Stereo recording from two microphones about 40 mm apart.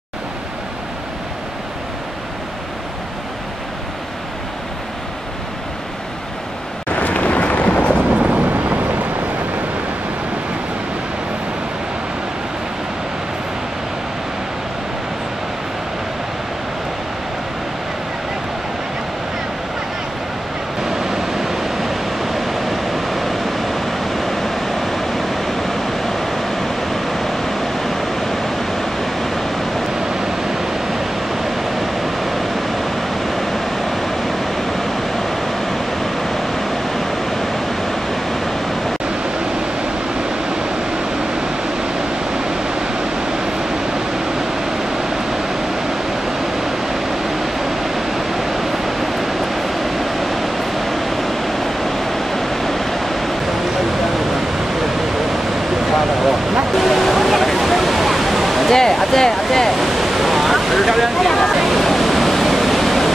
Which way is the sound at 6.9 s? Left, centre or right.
Left.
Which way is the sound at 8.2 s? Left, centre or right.
Right.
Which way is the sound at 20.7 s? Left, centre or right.
Centre.